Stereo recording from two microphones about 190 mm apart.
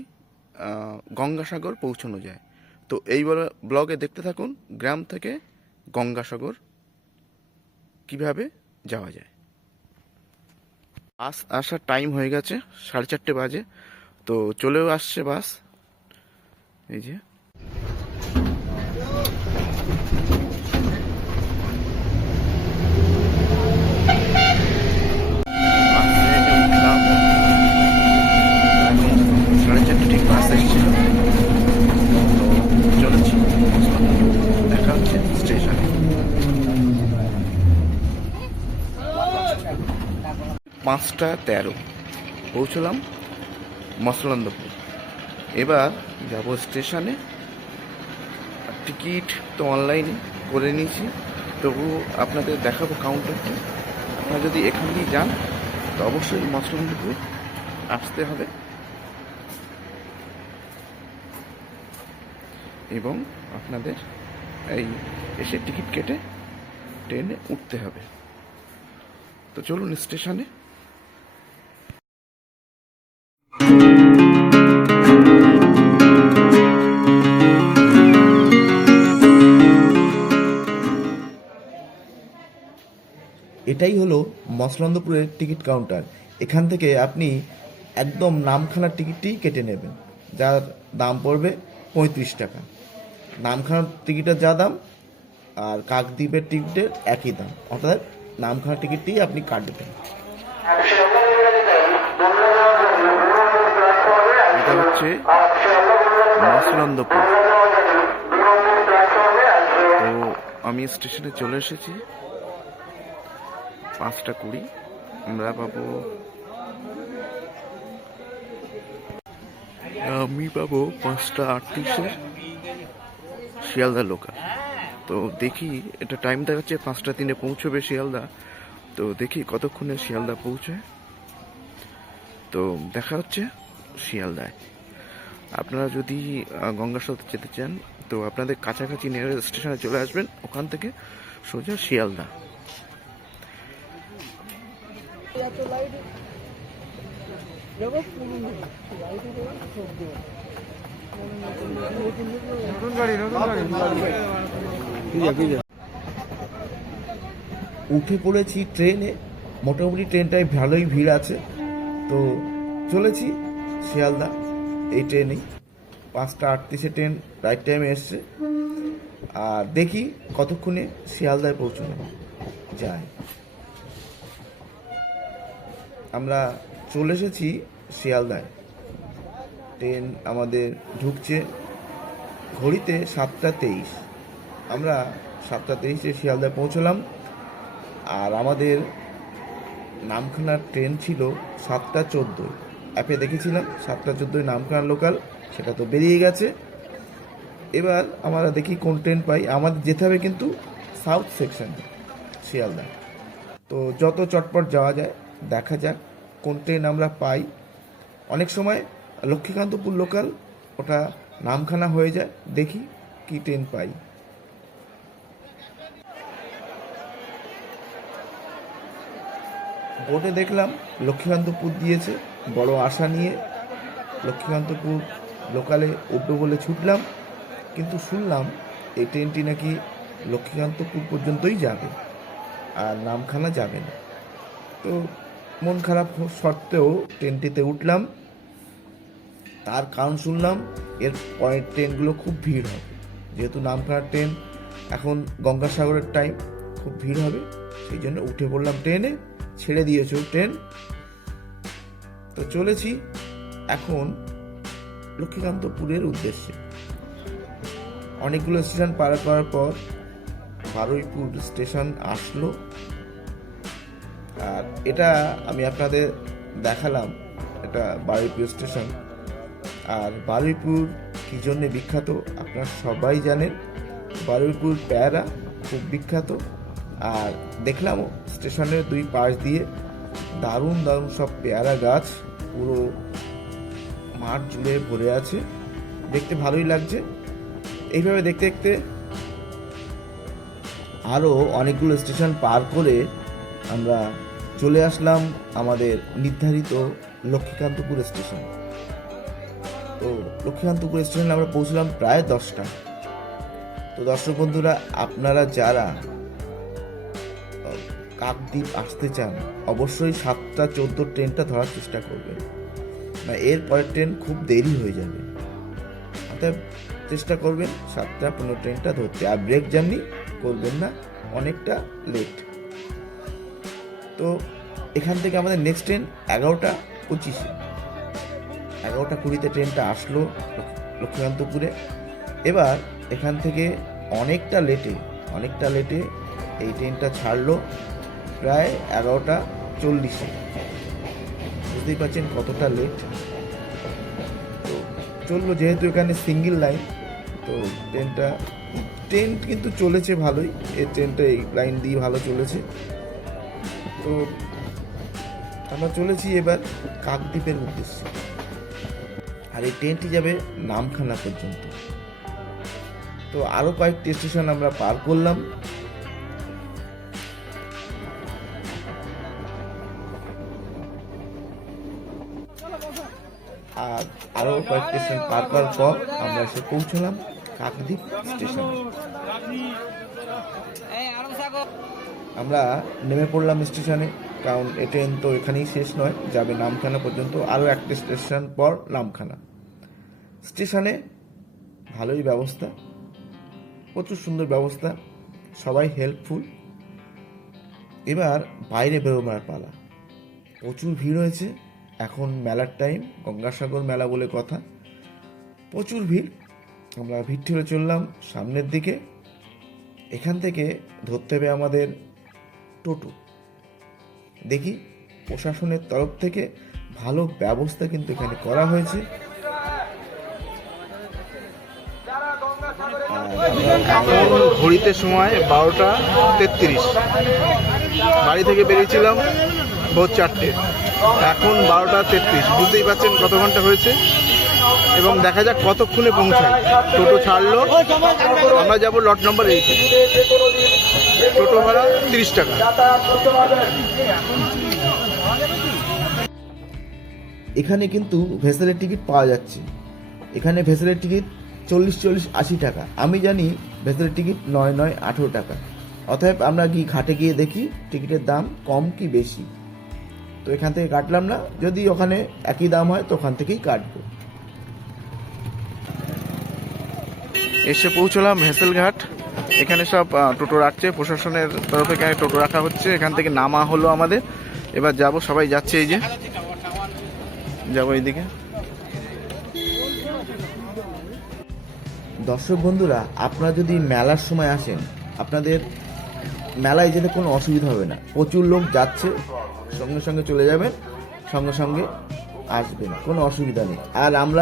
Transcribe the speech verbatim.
গঙ্গাসাগর পৌঁছানো যায়। তো এই ব্লগে দেখতে থাকুন গ্রাম থেকে গঙ্গাসাগর কিভাবে যাওয়া যায়। বাস আসার টাইম হয়ে গেছে, সাড়ে চারটে বাজে, তো চলেও আসছে বাস। এই যে সাড়ে চারটে ঠিক বাস এসেছিল, তো চলেছি, দেখা হচ্ছে স্টেশনে। পাঁচটা তেরো পৌঁছলাম মসলন্দপুর। এবার যাব স্টেশনে। টিকিট তো অনলাইনে করে নিয়েছি, তবু আপনাদের দেখাবো কাউন্টারটা। আপনারা যদি এখান দিয়ে যান তো অবশ্যই মসলন্দপুর আসতে হবে এবং আপনাদের এই এসে টিকিট কেটে ট্রেনে উঠতে হবে। তো চলুন স্টেশনে। এটাই হলো মসলন্দপুরের টিকিট কাউন্টার। এখান থেকে আপনি একদম নামখানার টিকিটটি কেটে নেবেন, যার দাম পড়বে পঁয়ত্রিশ টাকা। নামখানার টিকিটের যা দাম আর কাকদ্বীপের টিকিটের একই দাম, অর্থাৎ নামখানার টিকিটটি আপনি কাটবেন। এটা হচ্ছে মসলন্দপুর। তো আমি স্টেশনে চলে এসেছি। পাঁচটা কুড়ি আমরা পাবো আমি পাবো পাঁচটা আটত্রিশের শিয়ালদা লোকাল। তো দেখি, এটা টাইম দেখাচ্ছে পাঁচটা তিনে পৌঁছবে শিয়ালদা। তো দেখি কতক্ষণে শিয়ালদা পৌঁছায়। তো দেখা হচ্ছে শিয়ালদায়। আপনারা যদি গঙ্গাসাগর যেতে চান তো আপনাদের কাছাকাছি নিয়ারেস্ট স্টেশনে চলে আসবেন, ওখান থেকে সোজা শিয়ালদা। উঠে পড়েছি ট্রেনে। মোটামুটি ট্রেনটায় ভালোই ভিড় আছে, তো চলেছি শিয়ালদা এই ট্রেনেই। পাঁচটা আটত্রিশে ট্রেন রাইট টাইমে এসছে। আর দেখি কতক্ষণে শিয়ালদায় পৌঁছানো যায়। আমরা চলে এসেছি শিয়ালদায়। ট্রেন আমাদের ঢুকছে ঘড়িতে সাতটা তেইশ। আমরা সাতটা তেইশে শিয়ালদায় পৌঁছলাম। আর আমাদের নামখানার ট্রেন ছিল সাতটা চোদ্দোয়। অ্যাপে দেখেছিলাম সাতটা চোদ্দোয় নামখানা লোকাল, সেটা তো বেরিয়ে গেছে। এবার আমরা দেখি কোন ট্রেন পাই। আমাদের যেতে হবে কিন্তু সাউথ সেকশনে শিয়ালদা। তো যত চটপট যাওয়া যায় দেখা যাক কোন ট্রেন আমরা পাই। অনেক সময় লক্ষ্মীকান্তপুর লোকাল, ওটা নামখানা হয়ে যায়। দেখি কি ট্রেন পাই। বোর্ডে দেখলাম লক্ষ্মীকান্তপুর দিয়েছে, বড় আশা নিয়ে লক্ষ্মীকান্তপুর লোকালে উঠবে বলে ছুটলাম, কিন্তু শুনলাম এই ট্রেনটি নাকি লক্ষ্মীকান্তপুর পর্যন্তই যাবে আর নামখানা যাবে না। তো মন খারাপ সত্ত্বেও ট্রেনটিতে উঠলাম। তার কারণ শুনলাম এর পরের ট্রেনগুলো খুব ভিড় হবে, যেহেতু নামখানার ট্রেন এখন গঙ্গাসাগরের টাইম, খুব ভিড় হবে। সেই জন্য উঠে পড়লাম ট্রেনে। ছেড়ে দিয়েছে ট্রেন। তো চলেছি এখন লক্ষ্মীকান্তপুরের উদ্দেশ্যে। অনেকগুলো স্টেশন পার করার পর বারুইপুর স্টেশন আসলো, আর এটা আমি আপনাদের দেখালাম, এটা বারুইপুর স্টেশন। আর বারুইপুর কী জন্য বিখ্যাত আপনারা সবাই জানেন, বারুইপুর পেয়ারা খুব বিখ্যাত। আর দেখলাম স্টেশনের দুই পাশ দিয়ে দারুণ দারুণ সব পেয়ারা গাছ পুরো মাঠ জুড়ে ভরে আছে, দেখতে ভালোই লাগছে। এইভাবে দেখতে দেখতে আরও অনেকগুলো স্টেশন পার করে আমরা চলে আসলাম আমাদের নির্ধারিত লক্ষ্মীকান্তপুর স্টেশন। তো লক্ষ্মীকান্তপুর স্টেশনে আমরা পৌঁছলাম প্রায় দশটা। তো দর্শক বন্ধুরা, আপনারা যারা কাকদ্বীপ আসতে চান অবশ্যই সাতটা চোদ্দো ট্রেনটা ধরার চেষ্টা করবেন, না এর পরের ট্রেন খুব দেরি হয়ে যাবে। অর্থাৎ চেষ্টা করবেন সাতটা পনেরো ট্রেনটা ধরতে, আর ব্রেক জার্নি করবেন না, অনেকটা লেট। তো এখান থেকে আমাদের নেক্সট ট্রেন এগারোটা পঁচিশে এগারোটা কুড়িতে ট্রেনটা আসলো লক্ষ্মীকান্তপুরে। এবার এখান থেকে অনেকটা লেটে অনেকটা লেটে এই ট্রেনটা ছাড়লো প্রায় এগারোটা চল্লিশে। বুঝতেই পারছেন কতটা লেট। তো চললো, যেহেতু এখানে সিঙ্গেল লাইন, তো ট্রেনটা ট্রেন কিন্তু চলেছে ভালোই, এই ট্রেনটা এই লাইন দিয়ে ভালো চলেছে। তো আমরা চলেছি এবার কাকদ্বীপের উদ্দেশ্যে, আর এই ট্রেনটি যাবে নামখানা পর্যন্ত। তো আরও কয়েকটি স্টেশন আমরা পার করলাম। আর আরও কয়েকটি স্টেশন পার করার পর আমরা এসে পৌঁছলাম কাকদ্বীপ স্টেশন। আমরা নেমে পড়লাম স্টেশনে, কারণ এই ট্রেন তো এখানেই শেষ নয়, যাবে নামখানা পর্যন্ত, আরও একটা স্টেশন পর নামখানা। স্টেশনে ভালোই ব্যবস্থা, প্রচুর সুন্দর ব্যবস্থা, সবাই হেল্পফুল। এবার বাইরে বেরোবার পালা, প্রচুর ভিড় হয়েছে। এখন মেলার টাইম, গঙ্গাসাগর মেলা বলে কথা, প্রচুর ভিড়। আমরা ভিড় ঠেলে চললাম সামনের দিকে। এখান থেকে ধরতে হবে আমাদের টোটো। দেখি প্রশাসনের তরফ থেকে ভালো ব্যবস্থা কিন্তু এখানে করা হয়েছে। ঘড়িতে সময় বারোটা তেত্রিশ, বাড়ি থেকে বেরিয়েছিলাম ভোর চারটে, এখন বারোটা তেত্রিশ। বুঝতেই পারছেন কত ঘন্টা হয়েছে, এবং দেখা যাক কতক্ষণে পৌঁছায়। টোটো ছাড়লো, আমরা যাবো লট নম্বর এইটে। টোটো ভাড়া তিরিশ টাকা। এখানে কিন্তু ভেসেলের টিকিট পাওয়া যাচ্ছে। এখানে ভেসেলের টিকিট চল্লিশ চল্লিশ আশি টাকা। আমি জানি ভেসেলের টিকিট নয় নয় আঠেরো টাকা। অতএব আমরা কি ঘাটে গিয়ে দেখি টিকিটের দাম কম কি বেশি। তো এখান থেকে কাটলাম না, যদি ওখানে একই দাম হয় তো ওখান থেকেই কাটবো। এসে পৌঁছলাম ভেসেলঘাট। এখানে সব টোটো রাখছে, প্রশাসনের তরফে এখানে টোটো রাখা হচ্ছে। এখান থেকে নামা হলো আমাদের, এবার যাব, সবাই যাচ্ছে, এই যে যাবো এইদিকে। দর্শক বন্ধুরা, আপনারা যদি মেলার সময় আসেন আপনাদের মেলায় যেতে কোনো অসুবিধা হবে না। প্রচুর লোক যাচ্ছে, সঙ্গে সঙ্গে চলে যাবেন, সঙ্গে সঙ্গে আসবেন, কোনো অসুবিধা নেই। আর আমরা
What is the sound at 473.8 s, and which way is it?
Speech, 5° right (ahead or behind).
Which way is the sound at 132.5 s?
10° left (ahead or behind).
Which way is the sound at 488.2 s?
10° right (ahead or behind).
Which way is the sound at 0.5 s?
Centre (ahead or behind).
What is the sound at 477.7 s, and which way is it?
Speech, 15° right (ahead or behind).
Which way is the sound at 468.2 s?
Centre (ahead or behind).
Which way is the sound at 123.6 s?
10° left (ahead or behind).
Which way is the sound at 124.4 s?
35° left (ahead or behind).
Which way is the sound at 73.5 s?
Centre (ahead or behind).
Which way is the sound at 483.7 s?
10° right (ahead or behind).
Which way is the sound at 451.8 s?
10° right (ahead or behind).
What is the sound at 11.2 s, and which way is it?
Speech, 5° left (ahead or behind).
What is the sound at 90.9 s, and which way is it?
A man's voice, 45° left (ahead or behind).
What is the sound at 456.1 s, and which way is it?
Speech, 15° right (ahead or behind).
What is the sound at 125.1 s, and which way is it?
Speech, 5° left (ahead or behind).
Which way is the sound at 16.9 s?
10° left (ahead or behind).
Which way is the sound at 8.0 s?
Centre (ahead or behind).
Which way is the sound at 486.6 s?
15° right (ahead or behind).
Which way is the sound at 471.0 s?
15° left (ahead or behind).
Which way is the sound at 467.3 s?
70° left (ahead or behind).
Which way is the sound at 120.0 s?
10° left (ahead or behind).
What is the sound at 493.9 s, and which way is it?
Speech, 15° right (ahead or behind).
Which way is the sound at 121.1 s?
5° left (ahead or behind).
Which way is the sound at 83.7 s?
40° left (ahead or behind).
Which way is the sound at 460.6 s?
15° right (ahead or behind).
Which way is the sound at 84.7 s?
45° left (ahead or behind).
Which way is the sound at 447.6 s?
15° right (ahead or behind).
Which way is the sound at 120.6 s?
10° right (ahead or behind).